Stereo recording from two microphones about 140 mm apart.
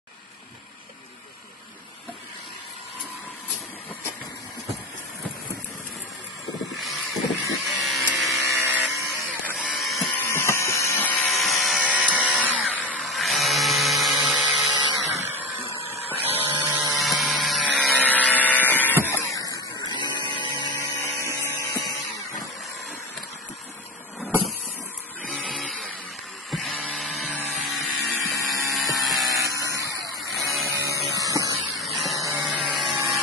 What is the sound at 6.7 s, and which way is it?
Vehicle, centre (ahead or behind).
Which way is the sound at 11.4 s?
Centre (ahead or behind).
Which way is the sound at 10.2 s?
20° left (ahead or behind).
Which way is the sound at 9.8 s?
Centre (ahead or behind).